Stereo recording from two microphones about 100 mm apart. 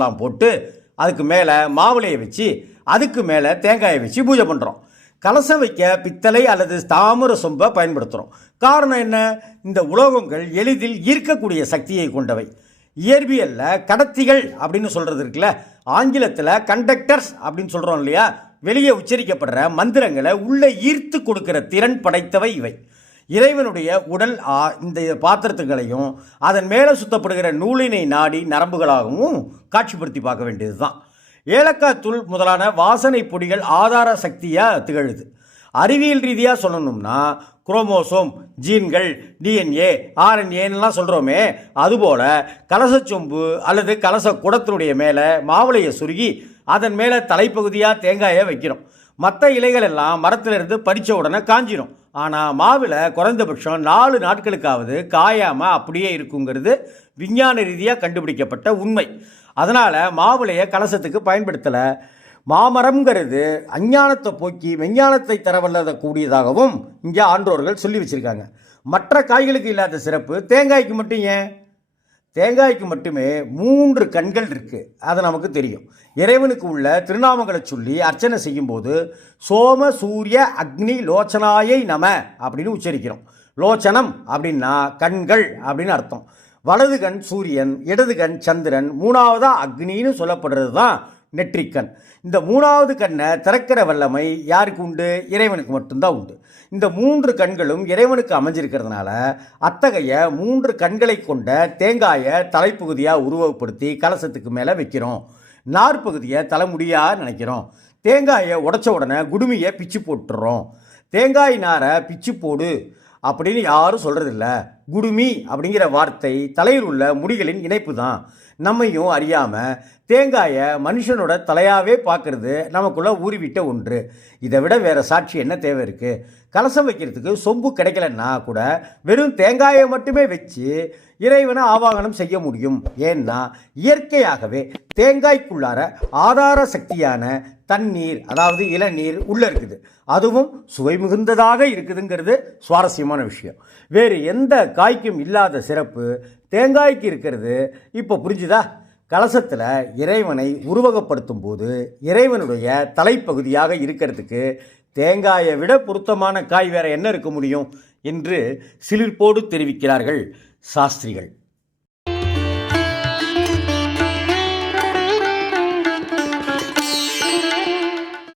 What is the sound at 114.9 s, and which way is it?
A man's voice, 25° left (ahead or behind).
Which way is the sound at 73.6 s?
15° left (ahead or behind).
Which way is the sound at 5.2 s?
40° left (ahead or behind).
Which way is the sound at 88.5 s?
25° left (ahead or behind).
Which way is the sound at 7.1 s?
20° left (ahead or behind).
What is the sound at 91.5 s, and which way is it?
A man's voice, 30° left (ahead or behind).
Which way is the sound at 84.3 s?
25° left (ahead or behind).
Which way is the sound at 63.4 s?
40° left (ahead or behind).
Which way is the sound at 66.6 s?
30° left (ahead or behind).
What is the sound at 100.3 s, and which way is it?
Speech, 15° left (ahead or behind).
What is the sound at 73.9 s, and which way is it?
Speech, 30° left (ahead or behind).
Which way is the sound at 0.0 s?
25° left (ahead or behind).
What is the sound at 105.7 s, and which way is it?
A man's voice, 30° left (ahead or behind).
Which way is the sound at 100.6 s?
30° left (ahead or behind).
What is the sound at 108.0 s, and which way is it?
A man's voice, 35° left (ahead or behind).